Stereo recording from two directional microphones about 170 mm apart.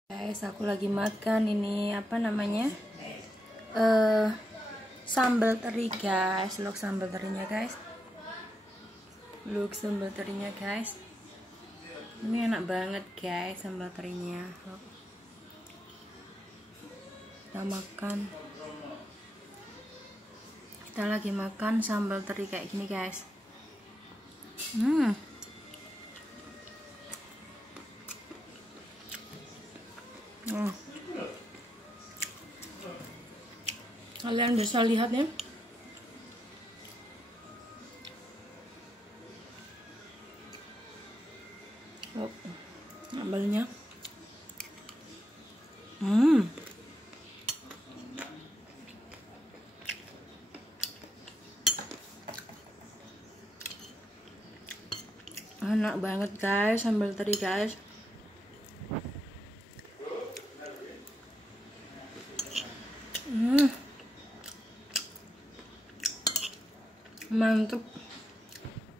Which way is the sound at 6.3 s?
25° right (ahead or behind).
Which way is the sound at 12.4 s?
Centre (ahead or behind).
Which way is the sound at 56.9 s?
Centre (ahead or behind).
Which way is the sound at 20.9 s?
10° right (ahead or behind).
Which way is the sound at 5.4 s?
10° right (ahead or behind).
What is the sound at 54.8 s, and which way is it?
Dishes, centre (ahead or behind).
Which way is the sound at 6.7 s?
5° right (ahead or behind).